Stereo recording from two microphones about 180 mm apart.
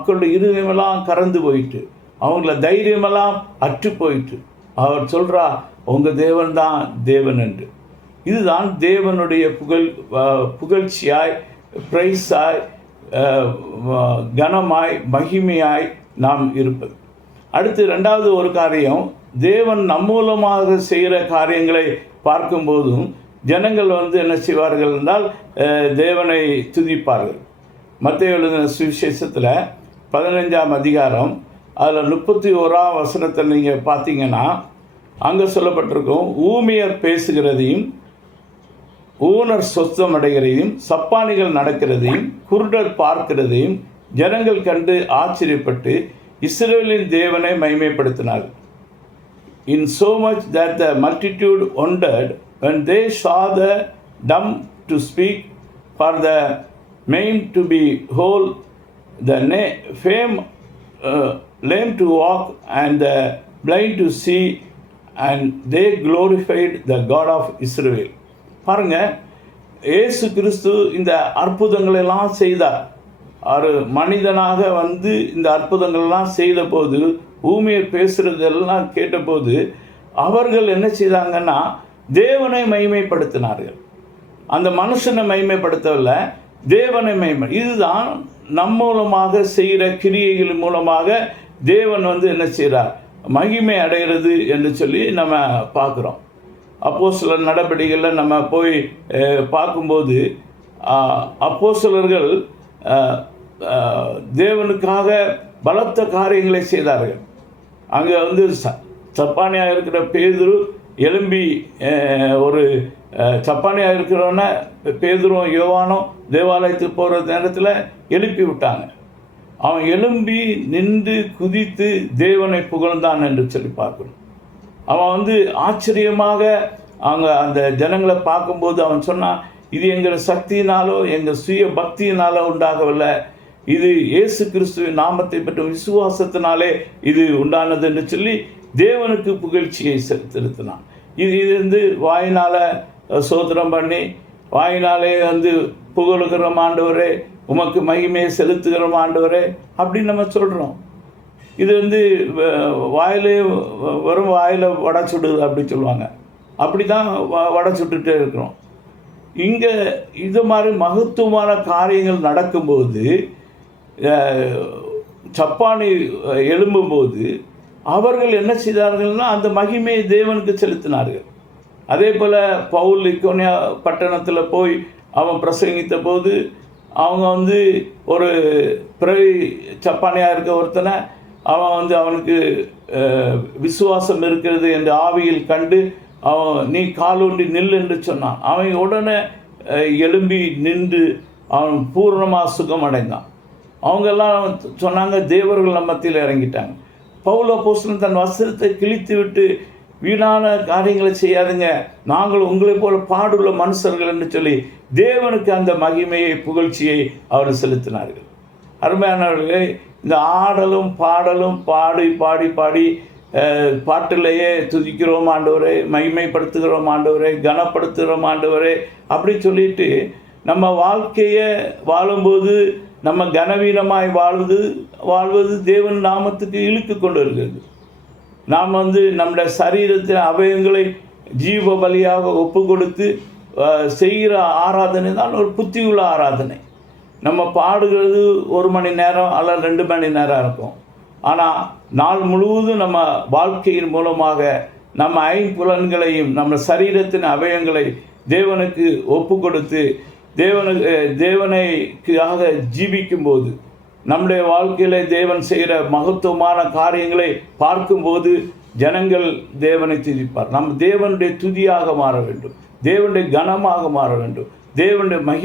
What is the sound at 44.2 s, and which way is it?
Speech, 15° right (ahead or behind).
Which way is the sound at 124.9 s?
15° right (ahead or behind).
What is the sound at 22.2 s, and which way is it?
A man's voice, 15° right (ahead or behind).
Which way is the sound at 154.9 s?
15° right (ahead or behind).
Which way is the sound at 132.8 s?
15° right (ahead or behind).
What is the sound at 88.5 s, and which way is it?
A man's voice, 15° right (ahead or behind).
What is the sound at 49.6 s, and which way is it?
Speech, 15° right (ahead or behind).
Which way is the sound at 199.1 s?
15° right (ahead or behind).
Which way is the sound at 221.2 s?
15° right (ahead or behind).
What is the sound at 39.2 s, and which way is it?
A man's voice, 15° right (ahead or behind).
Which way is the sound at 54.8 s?
10° right (ahead or behind).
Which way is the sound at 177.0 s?
15° right (ahead or behind).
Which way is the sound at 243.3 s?
15° right (ahead or behind).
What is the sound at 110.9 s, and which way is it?
A man's voice, 15° right (ahead or behind).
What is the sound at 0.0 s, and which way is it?
A man's voice, 15° right (ahead or behind).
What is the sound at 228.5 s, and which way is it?
A man's voice, 15° right (ahead or behind).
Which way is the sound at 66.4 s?
15° right (ahead or behind).